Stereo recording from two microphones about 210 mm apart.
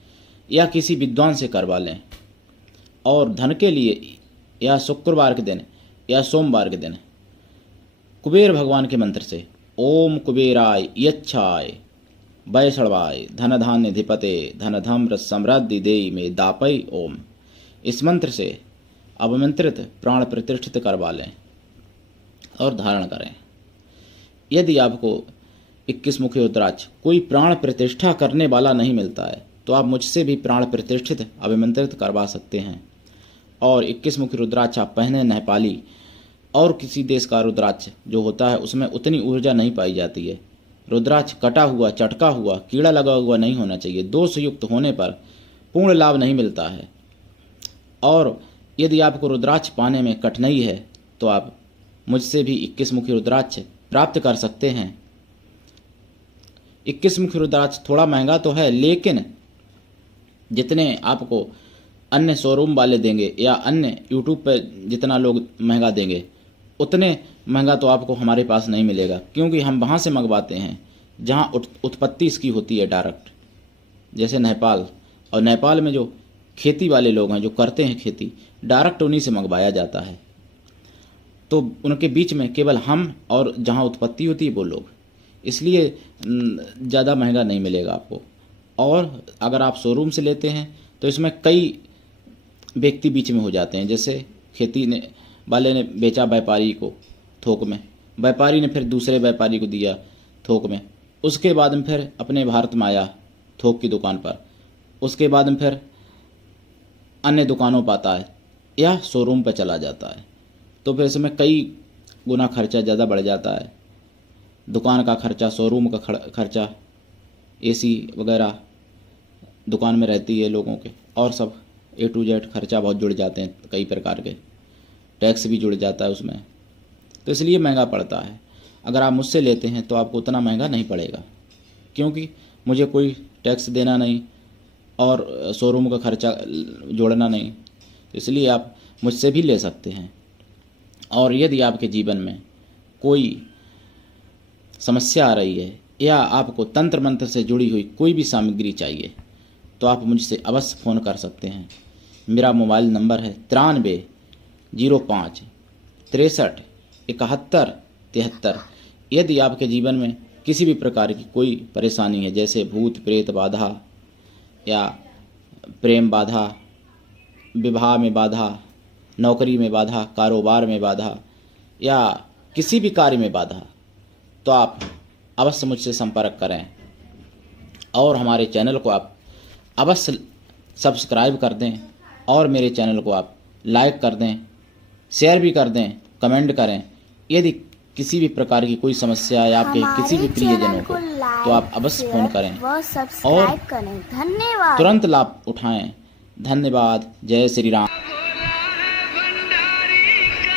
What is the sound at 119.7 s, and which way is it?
A man's voice, 30° right (ahead or behind).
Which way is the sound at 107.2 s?
25° right (ahead or behind).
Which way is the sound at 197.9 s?
25° left (ahead or behind).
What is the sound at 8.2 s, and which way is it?
Speech, 30° right (ahead or behind).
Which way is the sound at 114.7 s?
25° right (ahead or behind).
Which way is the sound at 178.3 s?
30° right (ahead or behind).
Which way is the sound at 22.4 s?
30° right (ahead or behind).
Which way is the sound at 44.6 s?
30° right (ahead or behind).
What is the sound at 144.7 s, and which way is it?
Speech, 30° right (ahead or behind).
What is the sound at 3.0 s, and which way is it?
Speech, 30° right (ahead or behind).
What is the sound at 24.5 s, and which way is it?
A man's voice, 30° right (ahead or behind).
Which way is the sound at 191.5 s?
30° right (ahead or behind).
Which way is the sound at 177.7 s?
30° right (ahead or behind).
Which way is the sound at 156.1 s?
30° right (ahead or behind).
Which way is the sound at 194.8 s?
30° right (ahead or behind).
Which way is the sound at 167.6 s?
30° right (ahead or behind).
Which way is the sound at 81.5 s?
30° right (ahead or behind).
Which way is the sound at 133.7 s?
25° right (ahead or behind).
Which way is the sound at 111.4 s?
25° right (ahead or behind).